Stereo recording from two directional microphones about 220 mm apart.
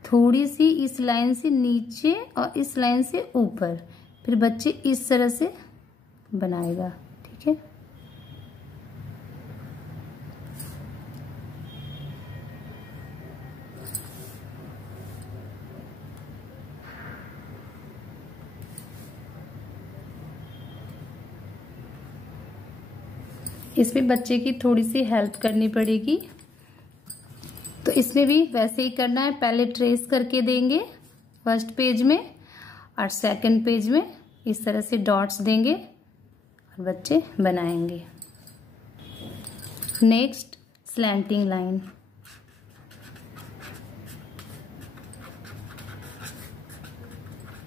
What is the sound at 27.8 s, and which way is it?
A woman's voice, 15° left (ahead or behind).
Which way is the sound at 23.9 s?
5° left (ahead or behind).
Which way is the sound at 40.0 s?
25° left (ahead or behind).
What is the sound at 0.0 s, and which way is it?
A woman's voice, 15° left (ahead or behind).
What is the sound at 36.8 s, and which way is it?
A woman's voice, 15° left (ahead or behind).